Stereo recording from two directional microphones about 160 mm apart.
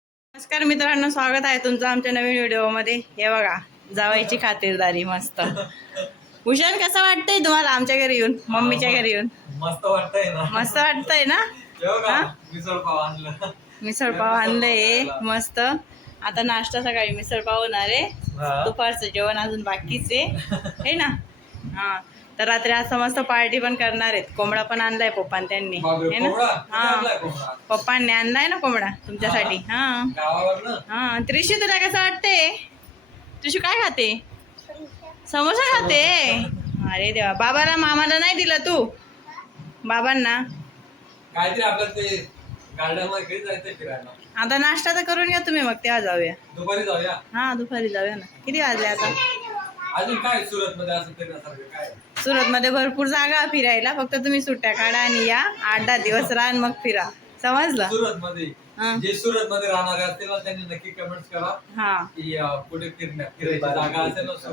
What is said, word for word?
नमस्कार मित्रांनो, स्वागत आहे तुमचं आमच्या नवीन व्हिडिओमध्ये. हे बघा, जावायची खातिरदारी मस्त. भूषण, कसं वाटतंय तुम्हाला आमच्या घरी येऊन, मम्मीच्या घरी येऊन? मस्त वाटतंय ना? मस्त वाटतंय ना? मिसळ पाव आणलं, मिसळ पाव आणलंय मस्त. आता नाश्ता सकाळी मिसळ पाव होणार आहे, दुपारचं जेवण अजून बाकीच आहे ना. हा, तर रात्री असं मस्त पार्टी पण करणार आहेत. कोंबडा पण आणलाय पप्पान त्यांनी, है ना? हा, पप्पांनी आणलाय ना कोंबडा तुमच्यासाठी. हा हा. त्रिशी, तुला कसं वाटतंय? त्रिशू काय खाते? समोसा खाते. अरे देवा, बाबाला मामाला नाही दिलं तू? बाबांना काहीतरी आपलं ते गार्डन मध्ये जायचं फिरायला. आता नाश्ता तर करून घ्या तुम्ही, मग तेव्हा जाऊया. दुपारी जाऊया. हा, दुपारी जाऊया ना. किती वाजले आता? अजून काय सुरत मध्ये असं फिरण्यासारखं काय? सुरत मध्ये भरपूर जागा फिरायला, फक्त तुम्ही सुट्ट्या काढा आणि या. आठ दहा दिवस राहा मग फिरा, समजलं? सुरत मध्ये जे सुरत मध्ये राहणारे असतील त्यांनी नक्की कमेंट्स करा की कुठे फिरण्या फिरायची जागा असेल ना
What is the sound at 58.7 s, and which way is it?
A man's voice, 30° right (ahead or behind).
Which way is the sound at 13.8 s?
20° right (ahead or behind).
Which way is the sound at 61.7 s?
30° right (ahead or behind).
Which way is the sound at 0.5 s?
Centre (ahead or behind).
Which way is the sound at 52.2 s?
15° right (ahead or behind).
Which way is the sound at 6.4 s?
50° right (ahead or behind).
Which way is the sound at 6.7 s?
30° right (ahead or behind).